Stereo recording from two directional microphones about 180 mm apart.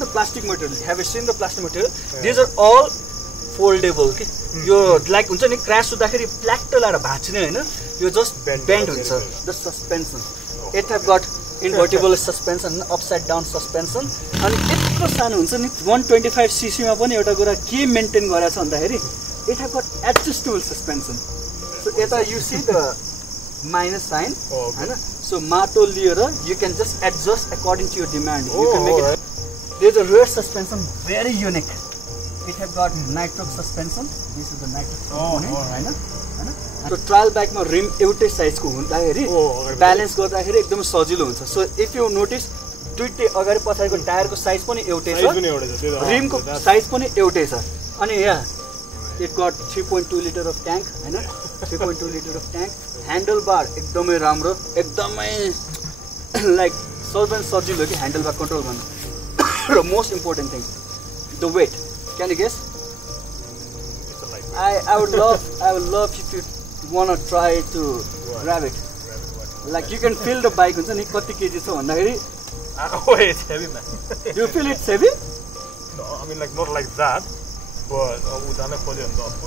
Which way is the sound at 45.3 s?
20° left (ahead or behind).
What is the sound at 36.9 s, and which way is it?
Speech, centre (ahead or behind).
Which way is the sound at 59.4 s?
Centre (ahead or behind).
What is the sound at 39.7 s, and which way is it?
Speech, centre (ahead or behind).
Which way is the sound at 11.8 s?
Centre (ahead or behind).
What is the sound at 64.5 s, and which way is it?
Speech, centre (ahead or behind).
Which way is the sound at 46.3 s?
20° left (ahead or behind).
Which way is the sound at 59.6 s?
Centre (ahead or behind).